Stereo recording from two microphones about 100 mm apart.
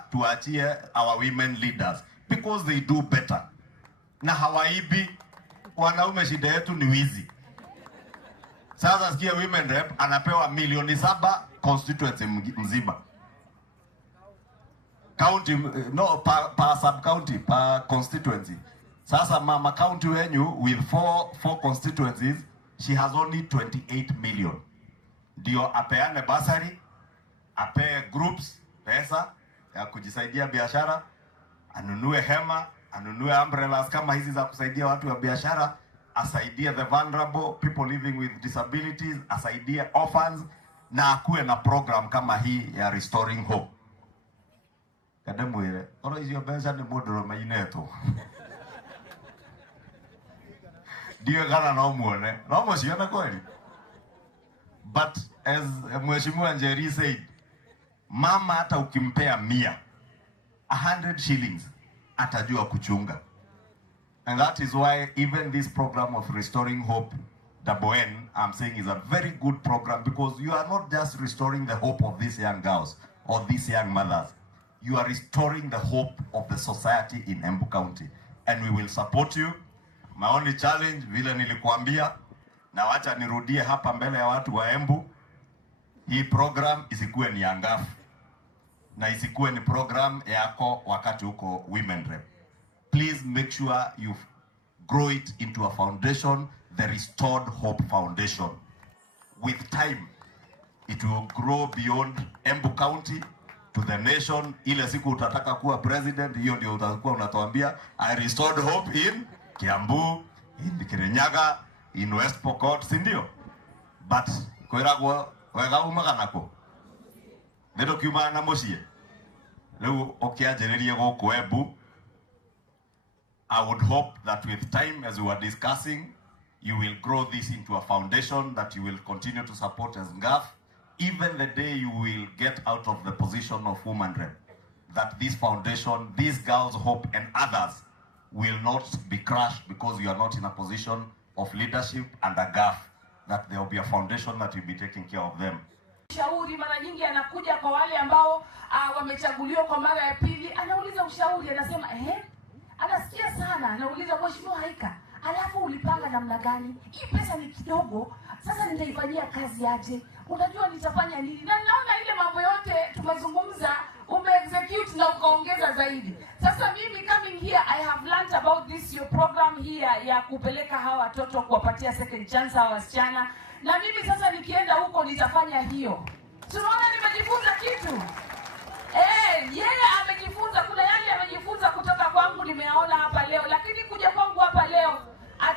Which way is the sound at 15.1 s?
50° right (ahead or behind).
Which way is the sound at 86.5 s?
50° right (ahead or behind).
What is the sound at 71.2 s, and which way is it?
Speech, 50° right (ahead or behind).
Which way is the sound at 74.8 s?
50° right (ahead or behind).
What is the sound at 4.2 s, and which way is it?
A man's voice, 50° right (ahead or behind).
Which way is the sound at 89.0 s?
50° right (ahead or behind).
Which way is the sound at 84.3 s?
50° right (ahead or behind).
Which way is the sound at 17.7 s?
50° right (ahead or behind).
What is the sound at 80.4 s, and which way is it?
Speech, 50° right (ahead or behind).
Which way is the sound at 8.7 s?
50° right (ahead or behind).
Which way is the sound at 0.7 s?
50° right (ahead or behind).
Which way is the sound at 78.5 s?
50° right (ahead or behind).